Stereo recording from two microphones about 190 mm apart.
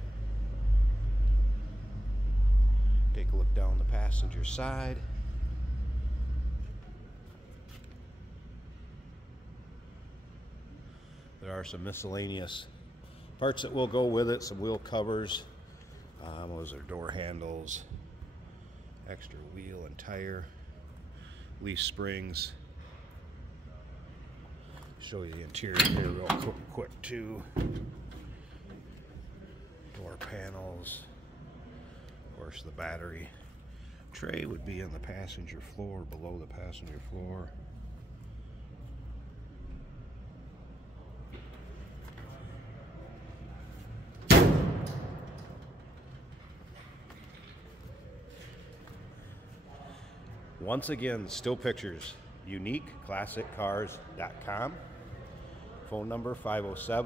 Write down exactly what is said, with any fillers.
Take a look down the passenger side. There are some miscellaneous parts that will go with it, some wheel covers. Um, those are door handles, extra wheel and tire, leaf springs. Show you the interior here real quick, quick too. Door panels. Of course, the battery tray would be on the passenger floor, below the passenger floor. Once again, still pictures. Unique Classic Cars dot com. Phone number five oh seven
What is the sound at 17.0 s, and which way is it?
Speech, 25° right (ahead or behind).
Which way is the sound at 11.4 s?
5° left (ahead or behind).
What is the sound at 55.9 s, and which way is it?
Speech, 10° left (ahead or behind).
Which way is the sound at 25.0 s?
25° right (ahead or behind).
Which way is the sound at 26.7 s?
10° right (ahead or behind).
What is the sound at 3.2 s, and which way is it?
Speech, 5° left (ahead or behind).